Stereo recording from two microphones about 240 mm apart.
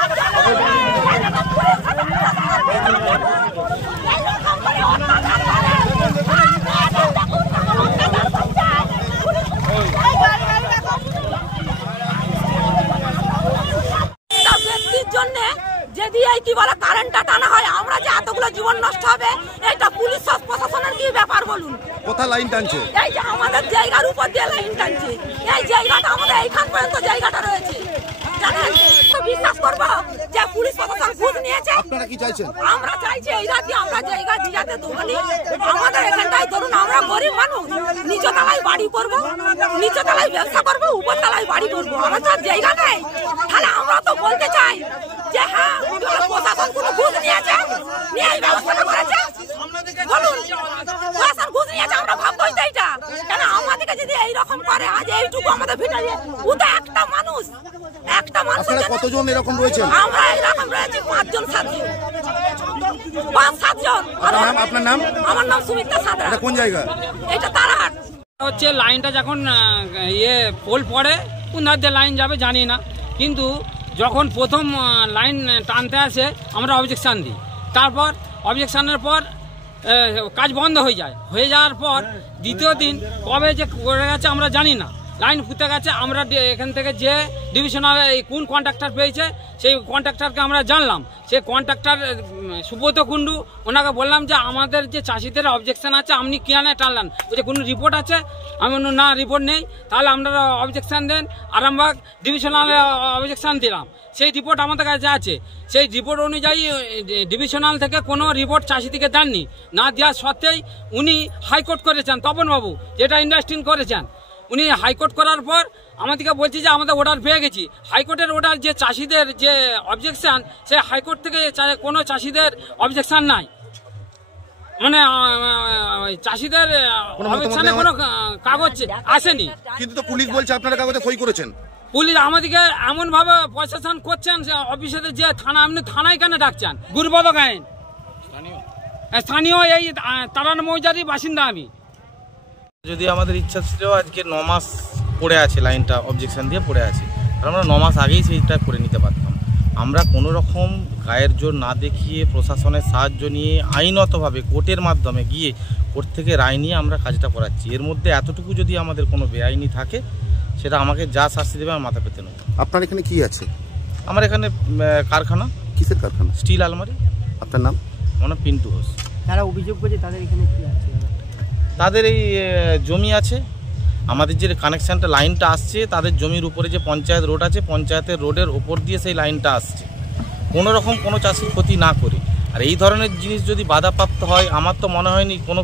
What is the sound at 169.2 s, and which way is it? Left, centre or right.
Speech, centre.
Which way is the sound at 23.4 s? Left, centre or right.
Centre.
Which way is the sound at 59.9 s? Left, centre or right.
Centre.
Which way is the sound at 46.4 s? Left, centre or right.
Centre.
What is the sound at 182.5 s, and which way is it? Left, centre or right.
A man's voice, centre.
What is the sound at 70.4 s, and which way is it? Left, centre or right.
Speech, centre.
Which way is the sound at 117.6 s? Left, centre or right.
Left.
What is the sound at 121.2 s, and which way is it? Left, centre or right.
Speech, left.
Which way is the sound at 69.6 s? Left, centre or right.
Centre.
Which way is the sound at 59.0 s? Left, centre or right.
Centre.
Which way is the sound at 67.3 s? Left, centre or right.
Centre.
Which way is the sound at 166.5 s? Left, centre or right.
Centre.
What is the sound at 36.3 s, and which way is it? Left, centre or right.
Speech, centre.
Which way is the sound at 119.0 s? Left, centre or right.
Left.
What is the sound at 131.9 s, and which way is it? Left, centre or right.
A man's voice, centre.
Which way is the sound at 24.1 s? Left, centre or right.
Centre.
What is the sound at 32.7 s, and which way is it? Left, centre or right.
Speech, centre.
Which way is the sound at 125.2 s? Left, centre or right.
Centre.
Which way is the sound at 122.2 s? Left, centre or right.
Left.